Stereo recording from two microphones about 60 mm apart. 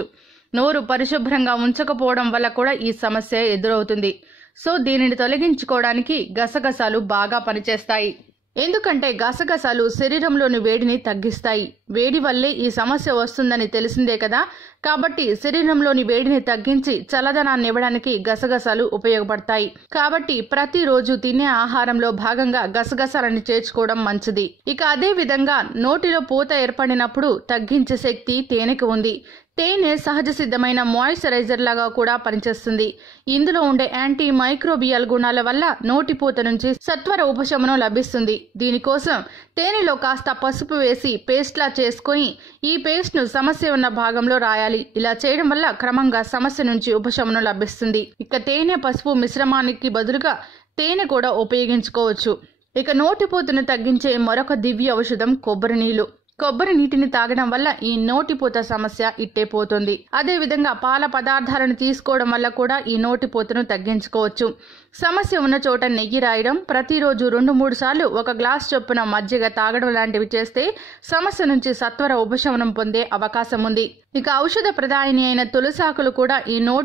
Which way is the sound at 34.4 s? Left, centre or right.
Right.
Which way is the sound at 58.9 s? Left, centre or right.
Right.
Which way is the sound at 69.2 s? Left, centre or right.
Right.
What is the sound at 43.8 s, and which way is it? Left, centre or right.
Speech, right.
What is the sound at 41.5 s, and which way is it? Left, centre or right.
A woman's voice, right.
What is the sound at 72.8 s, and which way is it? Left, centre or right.
Speech, right.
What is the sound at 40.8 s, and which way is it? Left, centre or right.
A woman's voice, right.